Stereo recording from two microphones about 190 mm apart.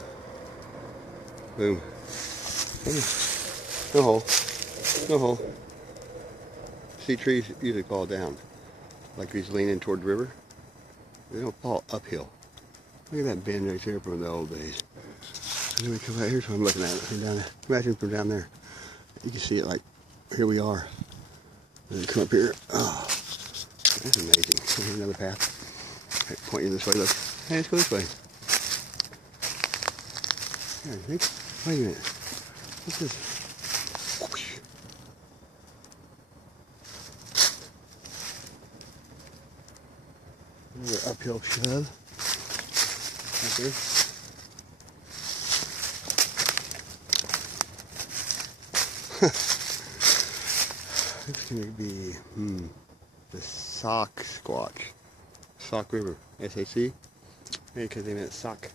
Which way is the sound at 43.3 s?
Centre (ahead or behind).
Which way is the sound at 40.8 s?
15° left (ahead or behind).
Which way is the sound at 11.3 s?
Centre (ahead or behind).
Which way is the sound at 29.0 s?
Centre (ahead or behind).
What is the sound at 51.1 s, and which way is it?
Speech, 10° left (ahead or behind).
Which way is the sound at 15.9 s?
5° right (ahead or behind).